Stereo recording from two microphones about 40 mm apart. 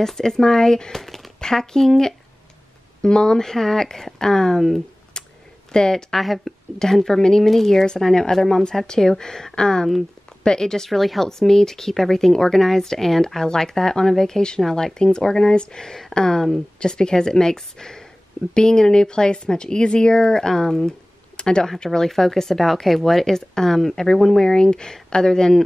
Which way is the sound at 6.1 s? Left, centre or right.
Centre.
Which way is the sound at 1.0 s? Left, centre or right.
Centre.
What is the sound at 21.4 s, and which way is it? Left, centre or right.
Speech, left.